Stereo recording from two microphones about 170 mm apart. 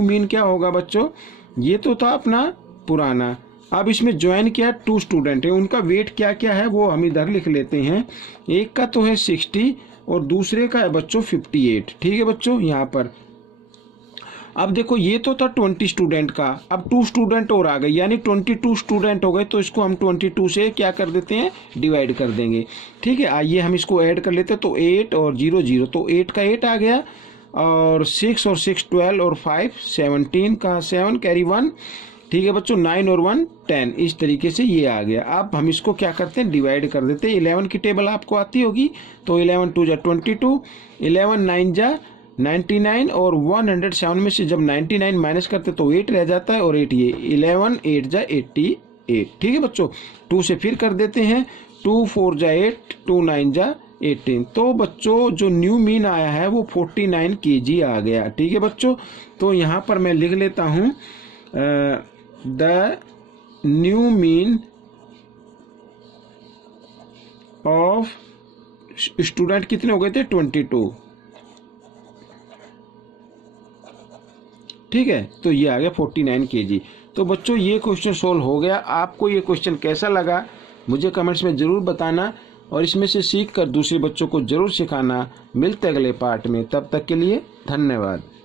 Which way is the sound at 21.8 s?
40° left (ahead or behind).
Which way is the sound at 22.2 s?
40° left (ahead or behind).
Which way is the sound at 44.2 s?
50° left (ahead or behind).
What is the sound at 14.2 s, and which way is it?
Speech, 50° left (ahead or behind).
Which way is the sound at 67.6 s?
55° left (ahead or behind).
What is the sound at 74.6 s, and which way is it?
Speech, 55° left (ahead or behind).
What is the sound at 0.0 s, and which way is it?
Speech, 50° left (ahead or behind).